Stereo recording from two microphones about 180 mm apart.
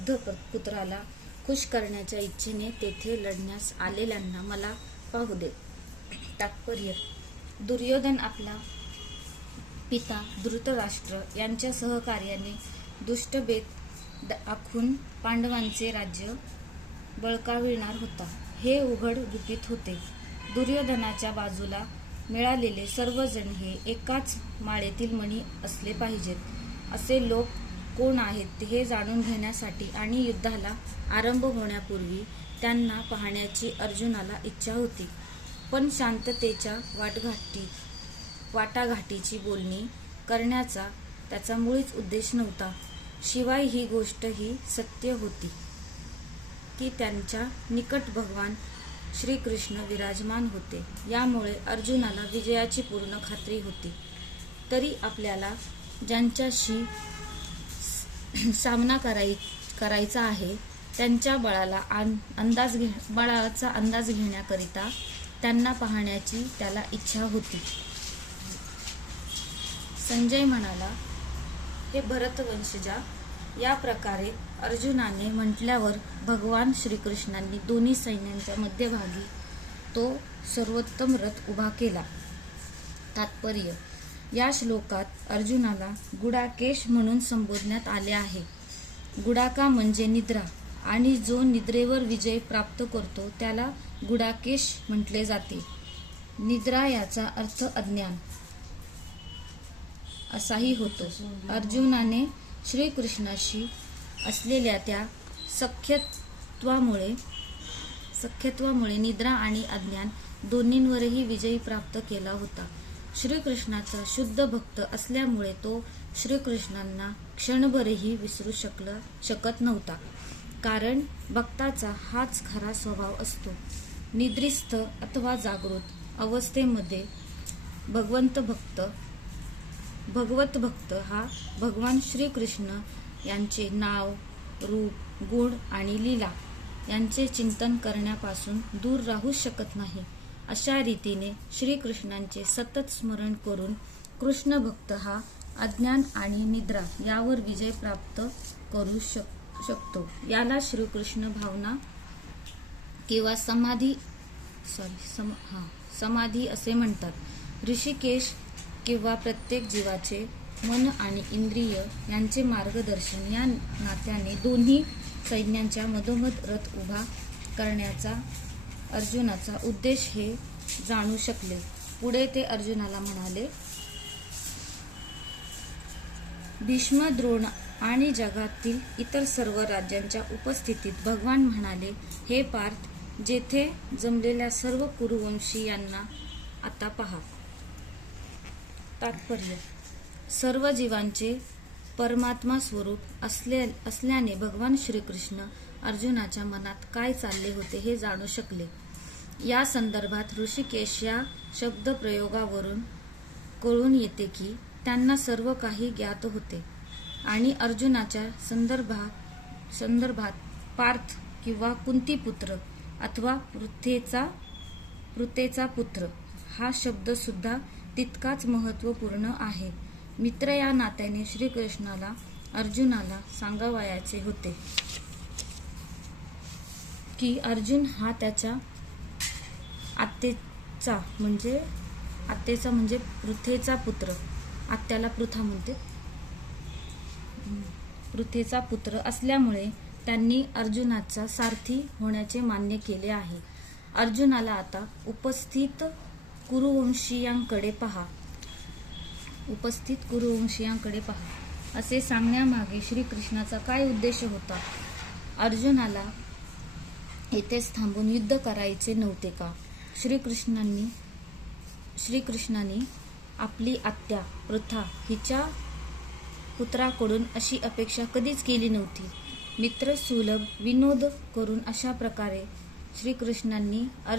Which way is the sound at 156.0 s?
75° right (ahead or behind).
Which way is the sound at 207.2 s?
70° right (ahead or behind).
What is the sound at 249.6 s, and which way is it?
A woman's voice, 70° right (ahead or behind).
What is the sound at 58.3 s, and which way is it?
A woman's voice, 90° right.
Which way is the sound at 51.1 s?
80° right.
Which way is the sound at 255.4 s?
75° right (ahead or behind).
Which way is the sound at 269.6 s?
65° right (ahead or behind).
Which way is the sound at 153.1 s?
80° right.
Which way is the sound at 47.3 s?
70° right (ahead or behind).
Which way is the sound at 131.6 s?
90° right.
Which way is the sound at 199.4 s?
85° right.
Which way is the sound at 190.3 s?
80° right.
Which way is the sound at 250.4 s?
60° right (ahead or behind).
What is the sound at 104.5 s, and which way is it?
A woman's voice, 75° right (ahead or behind).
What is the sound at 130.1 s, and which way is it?
A woman's voice, 90° right.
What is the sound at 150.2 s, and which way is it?
A woman's voice, 75° right (ahead or behind).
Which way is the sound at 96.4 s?
55° right (ahead or behind).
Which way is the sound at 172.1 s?
60° right (ahead or behind).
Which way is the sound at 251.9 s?
45° right (ahead or behind).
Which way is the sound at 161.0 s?
65° right (ahead or behind).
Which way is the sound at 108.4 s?
90° right.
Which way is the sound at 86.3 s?
85° right.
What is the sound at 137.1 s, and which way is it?
Speech, 85° right.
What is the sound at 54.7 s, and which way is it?
A woman's voice, 90° right.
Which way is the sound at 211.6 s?
50° right (ahead or behind).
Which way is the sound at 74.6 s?
90° right.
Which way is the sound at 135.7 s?
80° right.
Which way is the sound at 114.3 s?
90° right.